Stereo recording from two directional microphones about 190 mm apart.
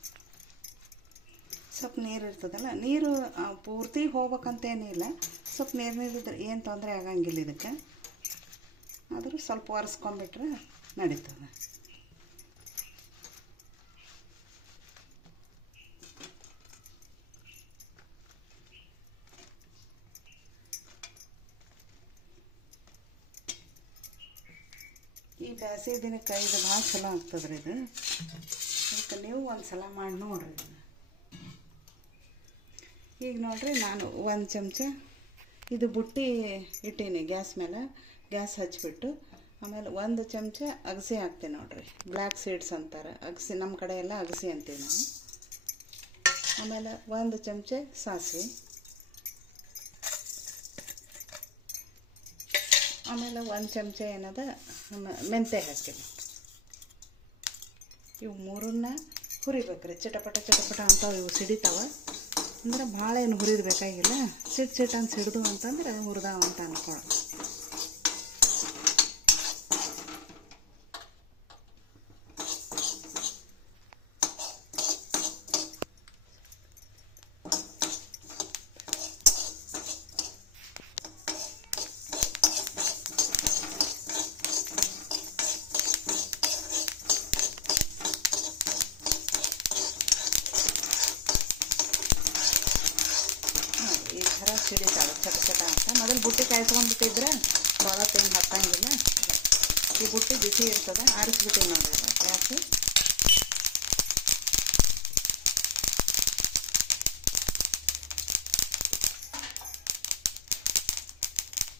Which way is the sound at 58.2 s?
35° right (ahead or behind).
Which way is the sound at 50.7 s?
10° right (ahead or behind).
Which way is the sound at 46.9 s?
30° right (ahead or behind).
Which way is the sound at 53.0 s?
30° right (ahead or behind).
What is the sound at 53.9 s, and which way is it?
Speech, 30° right (ahead or behind).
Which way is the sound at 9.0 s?
50° right (ahead or behind).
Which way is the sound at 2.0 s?
55° right (ahead or behind).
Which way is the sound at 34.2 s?
55° right (ahead or behind).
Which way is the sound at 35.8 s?
35° right (ahead or behind).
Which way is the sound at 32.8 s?
60° right (ahead or behind).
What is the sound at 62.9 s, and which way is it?
Speech, 45° right (ahead or behind).